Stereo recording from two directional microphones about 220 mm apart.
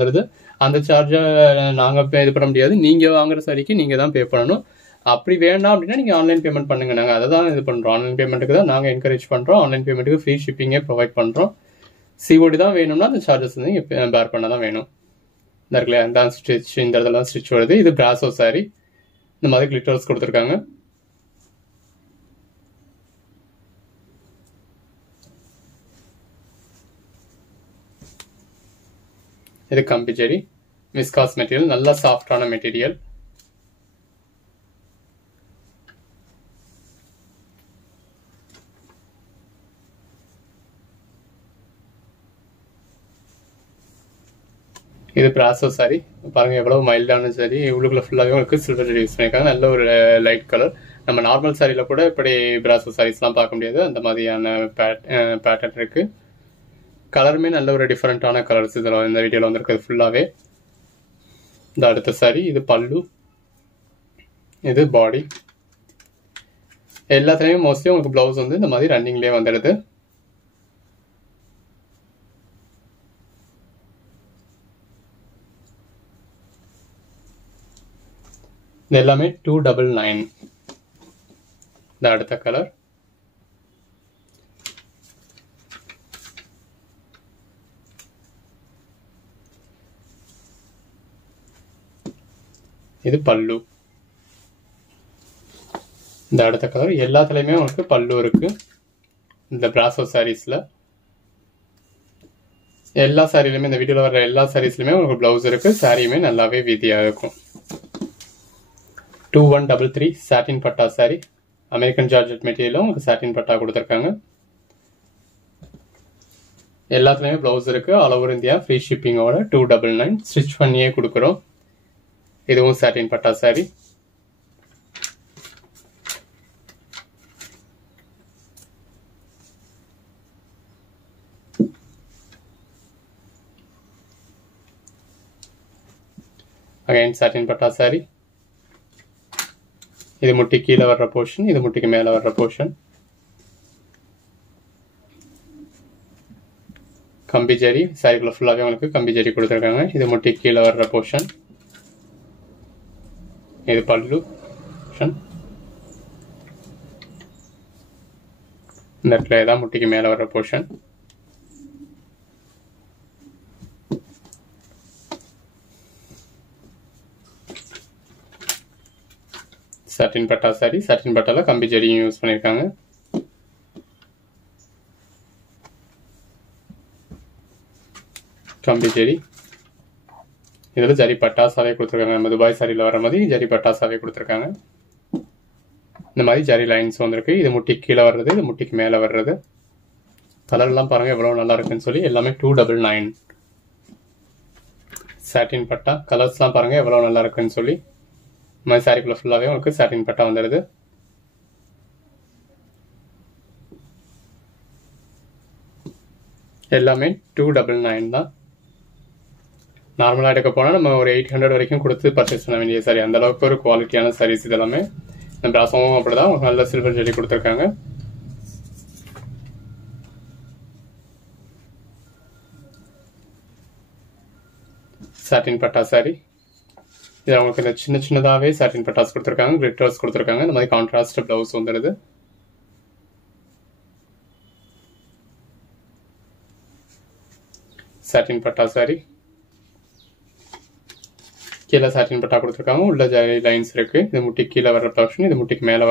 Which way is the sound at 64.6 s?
45° left (ahead or behind).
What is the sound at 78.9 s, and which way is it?
Speech, 30° left (ahead or behind).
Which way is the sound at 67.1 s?
45° left (ahead or behind).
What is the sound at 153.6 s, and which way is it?
Speech, 35° left (ahead or behind).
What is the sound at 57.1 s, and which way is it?
Speech, 45° left (ahead or behind).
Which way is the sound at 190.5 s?
45° left (ahead or behind).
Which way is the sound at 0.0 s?
30° left (ahead or behind).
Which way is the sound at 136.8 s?
45° left (ahead or behind).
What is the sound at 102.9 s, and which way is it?
Speech, 40° left (ahead or behind).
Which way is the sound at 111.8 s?
40° left (ahead or behind).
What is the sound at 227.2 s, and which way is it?
Speech, 40° left (ahead or behind).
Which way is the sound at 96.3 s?
35° left (ahead or behind).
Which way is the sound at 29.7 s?
45° left (ahead or behind).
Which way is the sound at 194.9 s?
45° left (ahead or behind).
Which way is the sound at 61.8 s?
45° left (ahead or behind).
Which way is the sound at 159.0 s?
40° left (ahead or behind).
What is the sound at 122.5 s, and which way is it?
Speech, 45° left (ahead or behind).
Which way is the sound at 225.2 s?
40° left (ahead or behind).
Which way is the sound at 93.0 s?
40° left (ahead or behind).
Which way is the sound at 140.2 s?
35° left (ahead or behind).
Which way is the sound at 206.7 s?
45° left (ahead or behind).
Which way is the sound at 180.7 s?
40° left (ahead or behind).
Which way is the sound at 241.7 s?
40° left (ahead or behind).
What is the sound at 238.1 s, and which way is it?
Speech, 45° left (ahead or behind).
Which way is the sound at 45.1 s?
40° left (ahead or behind).